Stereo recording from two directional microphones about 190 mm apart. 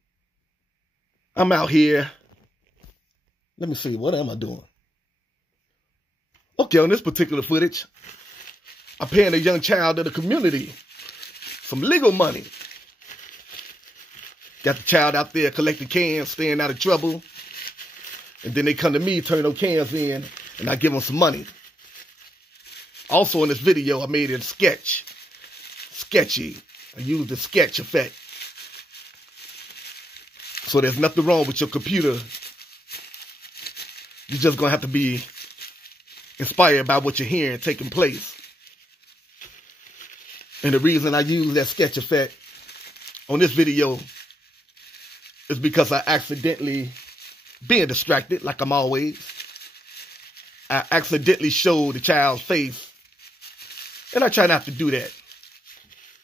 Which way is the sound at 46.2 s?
10° right (ahead or behind).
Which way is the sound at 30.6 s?
15° left (ahead or behind).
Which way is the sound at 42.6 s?
55° left (ahead or behind).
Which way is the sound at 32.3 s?
55° left (ahead or behind).